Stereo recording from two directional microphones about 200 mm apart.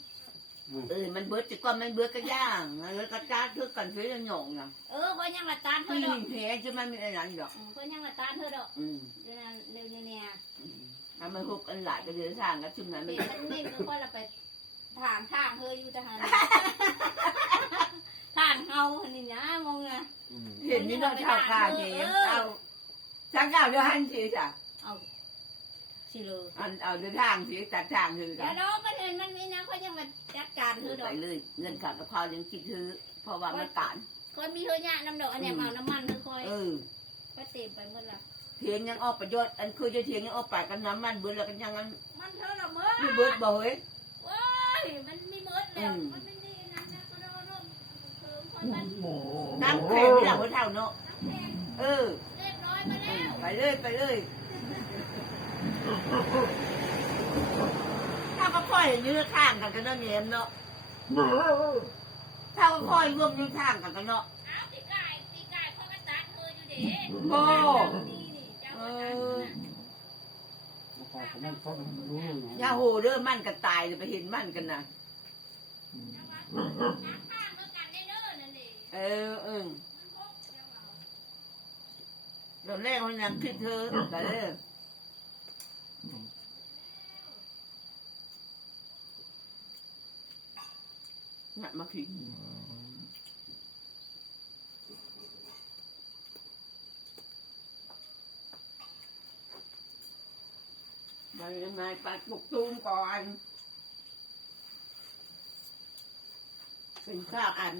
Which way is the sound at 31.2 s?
10° left (ahead or behind).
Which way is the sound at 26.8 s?
10° left (ahead or behind).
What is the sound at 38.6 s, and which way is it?
Speech, 10° left (ahead or behind).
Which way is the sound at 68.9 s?
5° left (ahead or behind).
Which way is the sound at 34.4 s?
45° right (ahead or behind).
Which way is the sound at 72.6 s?
10° left (ahead or behind).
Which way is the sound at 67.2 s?
10° left (ahead or behind).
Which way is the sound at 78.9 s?
10° left (ahead or behind).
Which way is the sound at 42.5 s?
55° right (ahead or behind).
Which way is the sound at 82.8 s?
10° left (ahead or behind).